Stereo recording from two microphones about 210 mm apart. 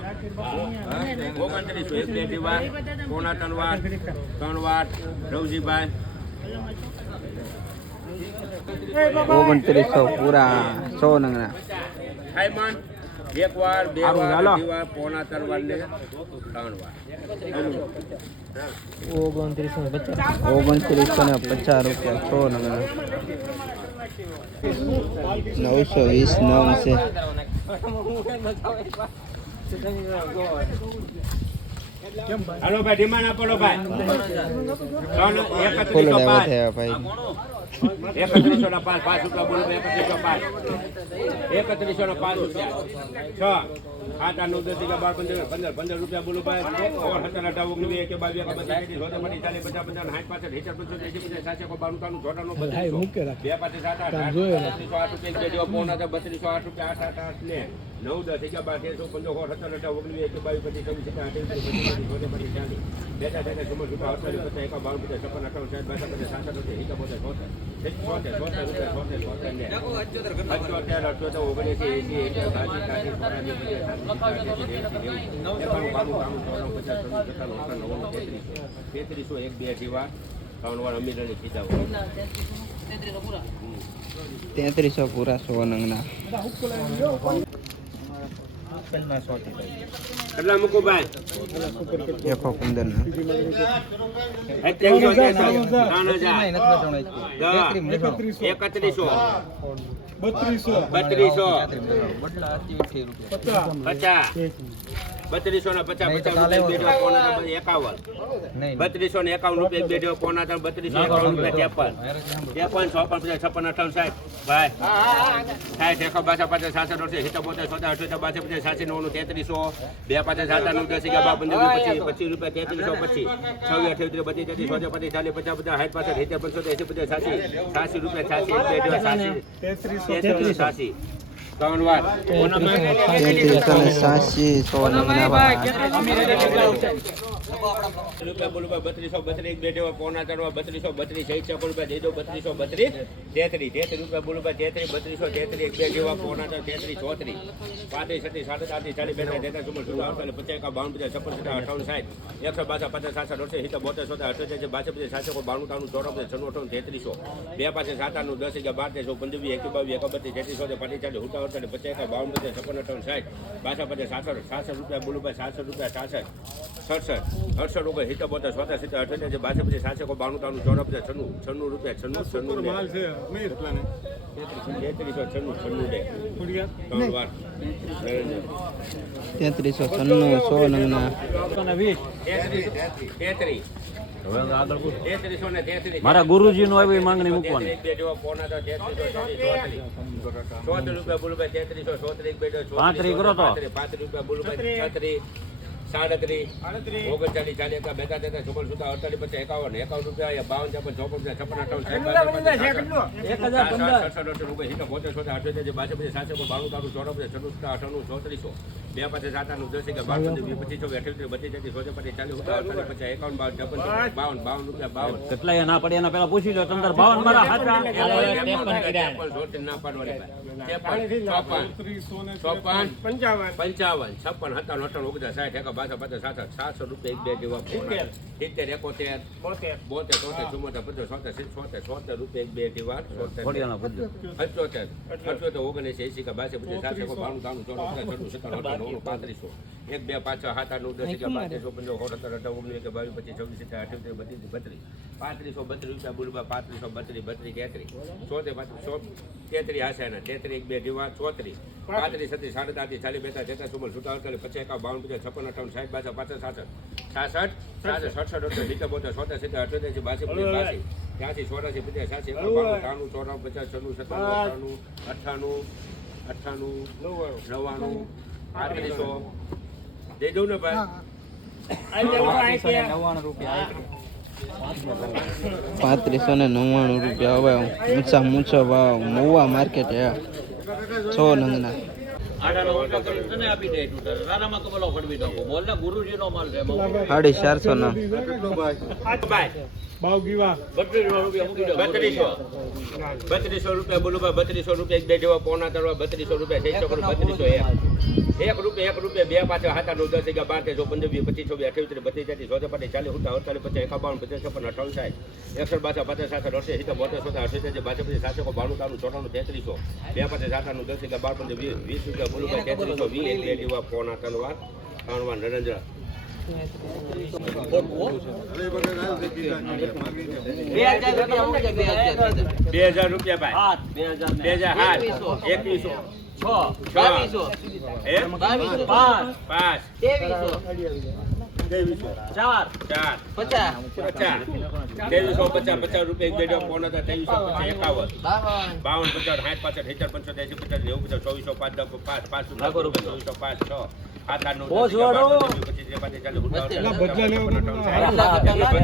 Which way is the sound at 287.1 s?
5° right (ahead or behind).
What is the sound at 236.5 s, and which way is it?
Speech, 10° right (ahead or behind).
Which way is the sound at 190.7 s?
20° left (ahead or behind).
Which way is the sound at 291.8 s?
5° right (ahead or behind).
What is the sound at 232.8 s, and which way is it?
Speech, 20° left (ahead or behind).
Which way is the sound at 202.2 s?
20° left (ahead or behind).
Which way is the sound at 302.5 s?
Centre (ahead or behind).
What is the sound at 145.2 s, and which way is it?
Speech, 10° right (ahead or behind).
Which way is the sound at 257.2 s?
25° left (ahead or behind).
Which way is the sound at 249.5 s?
10° right (ahead or behind).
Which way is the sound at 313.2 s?
Centre (ahead or behind).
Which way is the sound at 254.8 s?
30° left (ahead or behind).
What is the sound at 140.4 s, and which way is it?
Speech, 25° left (ahead or behind).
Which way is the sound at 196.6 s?
30° left (ahead or behind).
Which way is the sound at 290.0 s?
45° right (ahead or behind).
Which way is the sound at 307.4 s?
Centre (ahead or behind).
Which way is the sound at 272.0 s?
20° left (ahead or behind).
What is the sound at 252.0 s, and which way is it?
Speech, 10° right (ahead or behind).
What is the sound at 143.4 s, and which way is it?
Speech, 10° right (ahead or behind).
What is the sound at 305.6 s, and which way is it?
Speech, centre (ahead or behind).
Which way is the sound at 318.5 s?
5° left (ahead or behind).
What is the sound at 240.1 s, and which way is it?
Speech, 20° left (ahead or behind).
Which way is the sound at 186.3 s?
20° left (ahead or behind).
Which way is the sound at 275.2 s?
10° right (ahead or behind).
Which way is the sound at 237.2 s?
30° left (ahead or behind).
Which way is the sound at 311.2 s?
5° right (ahead or behind).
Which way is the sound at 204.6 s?
10° right (ahead or behind).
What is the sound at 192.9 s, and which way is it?
Speech, 20° left (ahead or behind).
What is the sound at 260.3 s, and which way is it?
A man's voice, 25° left (ahead or behind).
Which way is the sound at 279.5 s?
Centre (ahead or behind).